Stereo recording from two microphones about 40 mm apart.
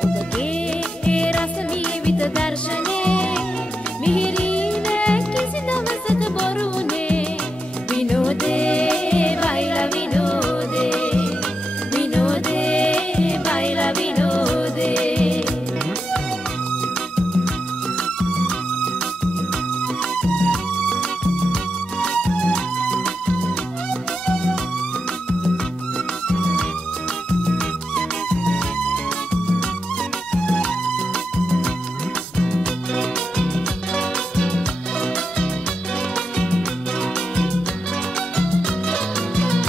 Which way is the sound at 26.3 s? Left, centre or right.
Left.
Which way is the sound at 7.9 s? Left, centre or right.
Centre.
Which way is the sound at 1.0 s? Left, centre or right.
Left.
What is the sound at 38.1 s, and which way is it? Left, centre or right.
Salsa music, left.